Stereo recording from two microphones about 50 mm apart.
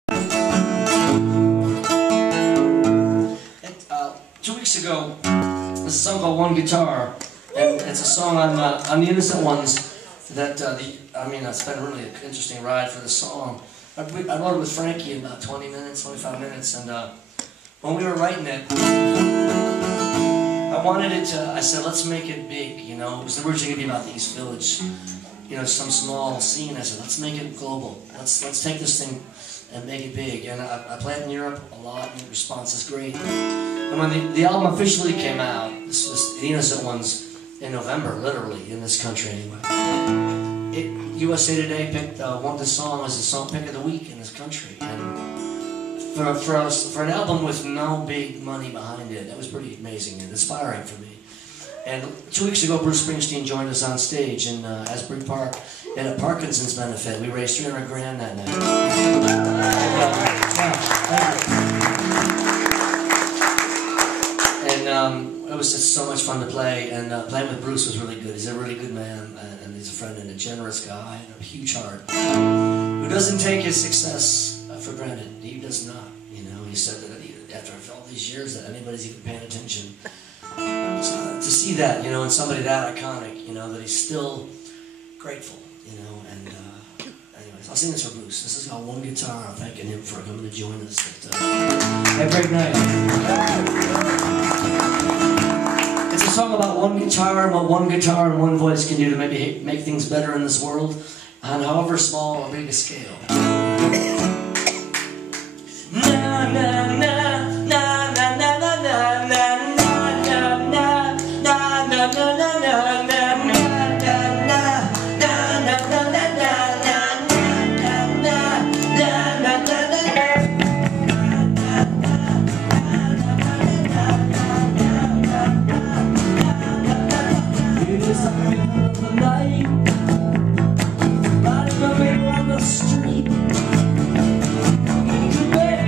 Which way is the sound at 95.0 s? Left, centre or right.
Centre.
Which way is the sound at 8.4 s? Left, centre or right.
Centre.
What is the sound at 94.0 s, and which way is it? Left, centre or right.
Music, centre.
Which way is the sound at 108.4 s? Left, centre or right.
Centre.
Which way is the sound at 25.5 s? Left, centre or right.
Centre.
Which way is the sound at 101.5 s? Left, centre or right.
Centre.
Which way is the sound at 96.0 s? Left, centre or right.
Left.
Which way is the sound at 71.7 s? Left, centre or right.
Centre.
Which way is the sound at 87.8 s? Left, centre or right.
Centre.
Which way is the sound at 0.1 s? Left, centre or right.
Centre.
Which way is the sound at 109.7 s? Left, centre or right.
Centre.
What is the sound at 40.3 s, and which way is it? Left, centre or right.
Music, centre.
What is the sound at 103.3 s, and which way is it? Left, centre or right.
Music, centre.